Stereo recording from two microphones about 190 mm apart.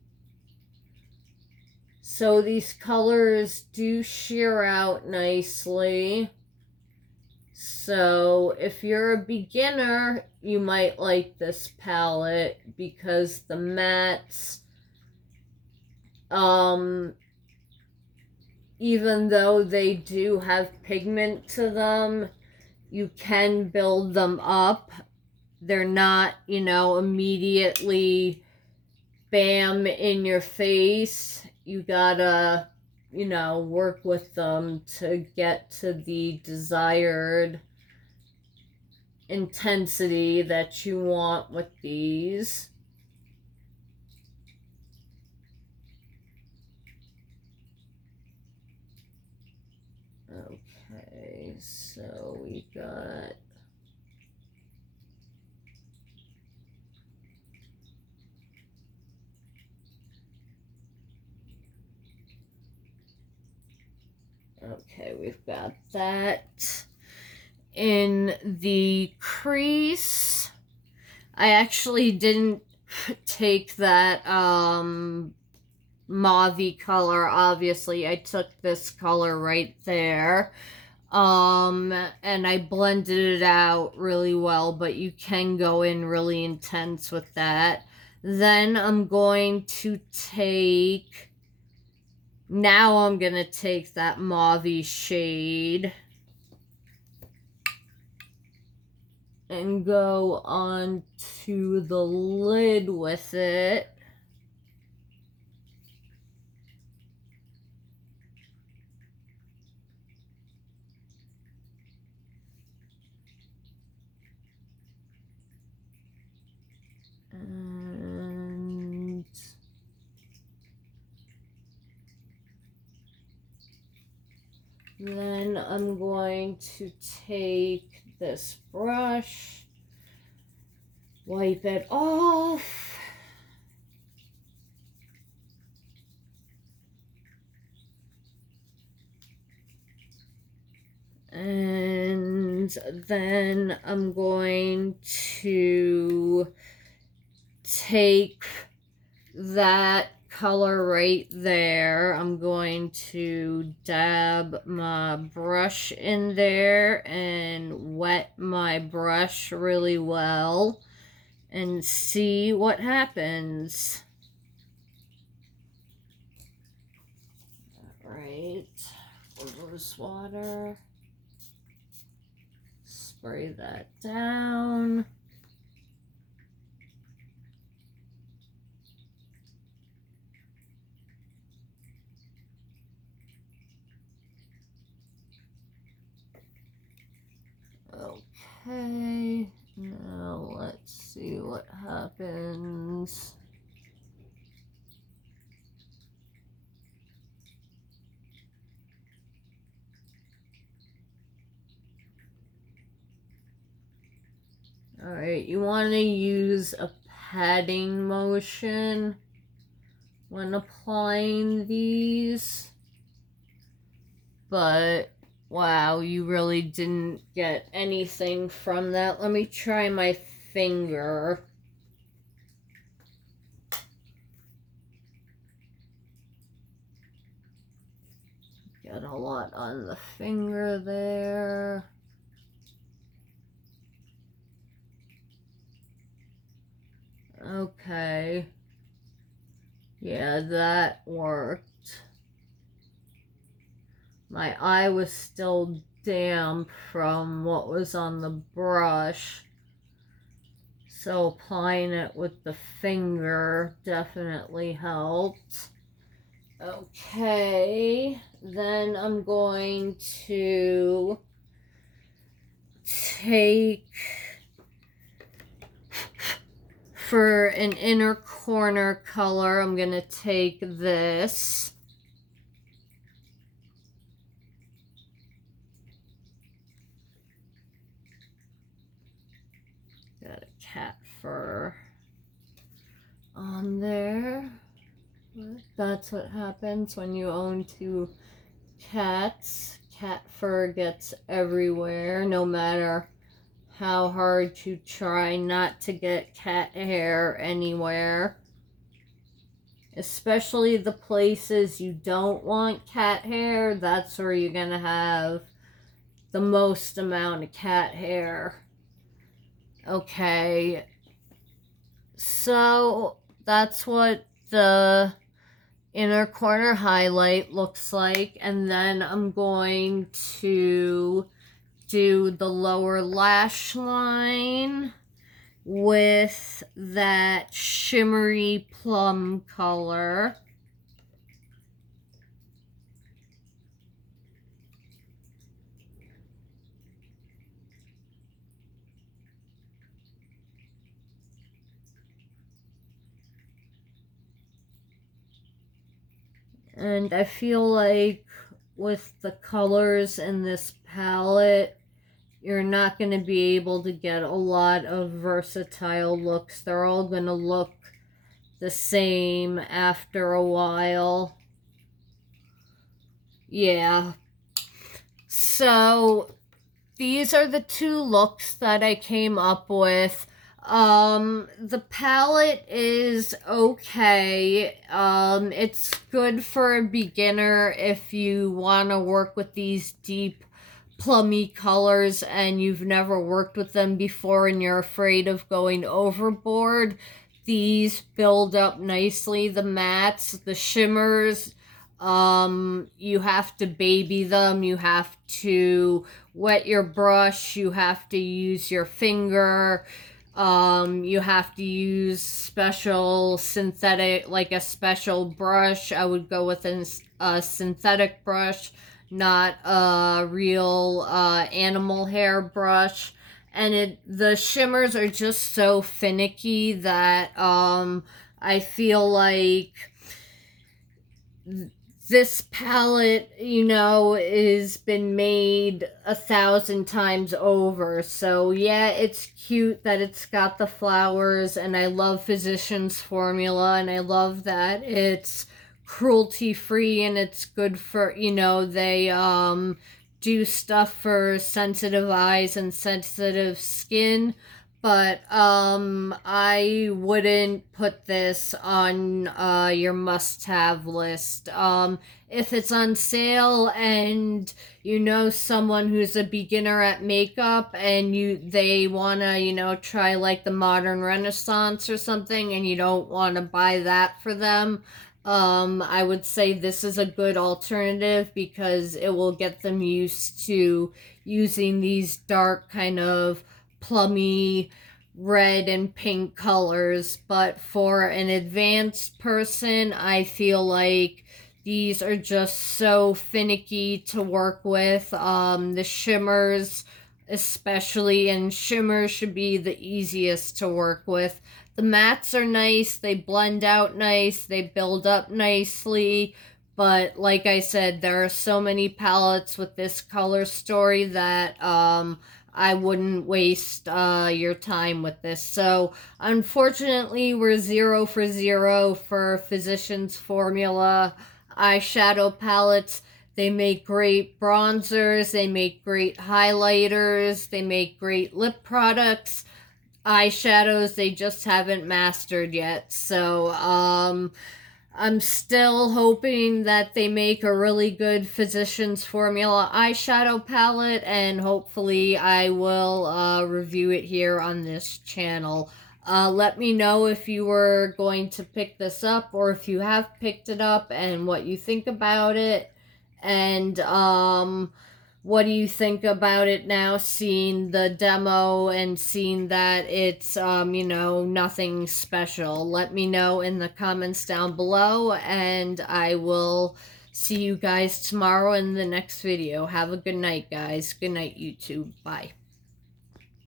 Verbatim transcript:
So these colors do sheer out nicely. So if you're a beginner, you might like this palette because the mattes, um, even though they do have pigment to them, you can build them up. They're not, you know, immediately bam in your face. You gotta, you know, work with them to get to the desired intensity that you want with these. Okay, so we got Okay, we've got that. In the crease, I actually didn't take that um, mauve-y color, obviously. I took this color right there. Um, and I blended it out really well, but you can go in really intense with that. Then I'm going to take... Now I'm going to take that mauve shade and go on to the lid with it. Then I'm going to take this brush, wipe it off, and then I'm going to take that color right there. I'm going to dab my brush in there and wet my brush really well and see what happens. All right, rose water, spray that down. Okay, now let's see what happens. All right, you want to use a patting motion when applying these, but wow, you really didn't get anything from that. Let me try my finger. Got a lot on the finger there. Okay. Yeah, that worked. My eye was still damp from what was on the brush, so applying it with the finger definitely helped. Okay, then I'm going to take, for an inner corner color, I'm going to take this. Got a cat fur on there. That's what happens when you own two cats. Cat fur gets everywhere, no matter how hard you try not to get cat hair anywhere. Especially the places you don't want cat hair, that's where you're going to have the most amount of cat hair. Okay, so that's what the inner corner highlight looks like, and then I'm going to do the lower lash line with that shimmery plum color. And I feel like with the colors in this palette, you're not going to be able to get a lot of versatile looks. They're all going to look the same after a while. Yeah. So these are the two looks that I came up with. Um, the palette is okay. Um, it's good for a beginner if you want to work with these deep plummy colors and you've never worked with them before and you're afraid of going overboard. These build up nicely. The mattes, the shimmers, um, you have to baby them. You have to wet your brush. You have to use your finger. Um, you have to use special synthetic, like a special brush. I would go with a, a synthetic brush, not a real uh, animal hair brush. And it the shimmers are just so finicky that um, I feel like this palette, you know, has been made a thousand times over. So yeah, it's cute that it's got the flowers, and I love Physicians Formula, and I love that it's cruelty-free and it's good for, you know, they um do stuff for sensitive eyes and sensitive skin. But um, I wouldn't put this on uh, your must-have list. Um, if it's on sale and you know someone who's a beginner at makeup and you they want to, you know, try like the Modern Renaissance or something and you don't want to buy that for them, um, I would say this is a good alternative because it will get them used to using these dark kind of plummy red and pink colors. But for an advanced person, I feel like these are just so finicky to work with. Um, the shimmers especially, and shimmers should be the easiest to work with. The mattes are nice, they blend out nice, they build up nicely. But like I said, there are so many palettes with this color story that um, I wouldn't waste uh, your time with this. So unfortunately, we're zero for zero for Physicians Formula eyeshadow palettes. They make great bronzers, they make great highlighters, they make great lip products. Eyeshadows, they just haven't mastered yet. So um, I'm still hoping that they make a really good Physicians Formula eyeshadow palette, and hopefully I will uh, review it here on this channel. Uh, let me know if you were going to pick this up or if you have picked it up and what you think about it. And um, what do you think about it now, seeing the demo and seeing that it's, um, you know, nothing special? Let me know in the comments down below, and I will see you guys tomorrow in the next video. Have a good night, guys. Good night, YouTube. Bye.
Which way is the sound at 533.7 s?
5° left (ahead or behind).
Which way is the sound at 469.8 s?
5° left (ahead or behind).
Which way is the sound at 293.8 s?
Centre (ahead or behind).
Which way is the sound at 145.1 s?
Centre (ahead or behind).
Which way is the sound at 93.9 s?
Centre (ahead or behind).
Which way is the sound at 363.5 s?
5° left (ahead or behind).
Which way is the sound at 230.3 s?
5° left (ahead or behind).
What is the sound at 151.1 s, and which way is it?
Speech, 5° left (ahead or behind).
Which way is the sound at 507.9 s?
45° right (ahead or behind).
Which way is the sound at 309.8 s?
Centre (ahead or behind).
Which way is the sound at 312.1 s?
5° left (ahead or behind).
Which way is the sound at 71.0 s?
Centre (ahead or behind).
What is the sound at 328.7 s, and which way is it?
Speech, 5° left (ahead or behind).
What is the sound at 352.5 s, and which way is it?
Speech, centre (ahead or behind).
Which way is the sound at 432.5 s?
5° left (ahead or behind).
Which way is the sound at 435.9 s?
Centre (ahead or behind).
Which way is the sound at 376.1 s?
Centre (ahead or behind).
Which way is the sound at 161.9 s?
Centre (ahead or behind).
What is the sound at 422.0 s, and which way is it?
Speech, centre (ahead or behind).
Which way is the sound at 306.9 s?
Centre (ahead or behind).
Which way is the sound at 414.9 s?
Centre (ahead or behind).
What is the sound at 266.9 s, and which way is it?
A woman's voice, centre (ahead or behind).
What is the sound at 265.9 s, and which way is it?
Gasp, centre (ahead or behind).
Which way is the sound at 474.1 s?
50° right (ahead or behind).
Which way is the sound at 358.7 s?
Centre (ahead or behind).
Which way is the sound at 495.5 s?
5° left (ahead or behind).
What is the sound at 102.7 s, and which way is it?
Speech, centre (ahead or behind).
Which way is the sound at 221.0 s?
Centre (ahead or behind).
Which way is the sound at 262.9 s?
5° left (ahead or behind).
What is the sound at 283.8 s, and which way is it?
Speech, centre (ahead or behind).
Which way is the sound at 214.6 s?
90° right.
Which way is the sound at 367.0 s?
5° left (ahead or behind).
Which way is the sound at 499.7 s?
5° left (ahead or behind).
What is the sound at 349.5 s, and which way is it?
Speech, 5° left (ahead or behind).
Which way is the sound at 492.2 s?
45° right (ahead or behind).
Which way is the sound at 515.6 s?
Centre (ahead or behind).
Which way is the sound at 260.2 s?
Centre (ahead or behind).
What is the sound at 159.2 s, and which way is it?
Speech, 5° left (ahead or behind).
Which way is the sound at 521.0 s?
5° left (ahead or behind).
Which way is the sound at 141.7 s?
50° right (ahead or behind).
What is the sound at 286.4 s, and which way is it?
Speech, 5° left (ahead or behind).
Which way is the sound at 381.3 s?
5° left (ahead or behind).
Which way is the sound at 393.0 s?
Centre (ahead or behind).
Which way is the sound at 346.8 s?
5° left (ahead or behind).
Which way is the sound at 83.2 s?
Centre (ahead or behind).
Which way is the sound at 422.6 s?
Centre (ahead or behind).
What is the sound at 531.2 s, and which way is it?
Speech, 45° right (ahead or behind).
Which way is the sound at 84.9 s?
Centre (ahead or behind).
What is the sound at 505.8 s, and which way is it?
Speech, 5° left (ahead or behind).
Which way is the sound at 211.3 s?
Centre (ahead or behind).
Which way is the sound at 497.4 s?
5° left (ahead or behind).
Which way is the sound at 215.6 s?
5° left (ahead or behind).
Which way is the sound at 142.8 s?
Centre (ahead or behind).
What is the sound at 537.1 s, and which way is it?
Speech, 5° left (ahead or behind).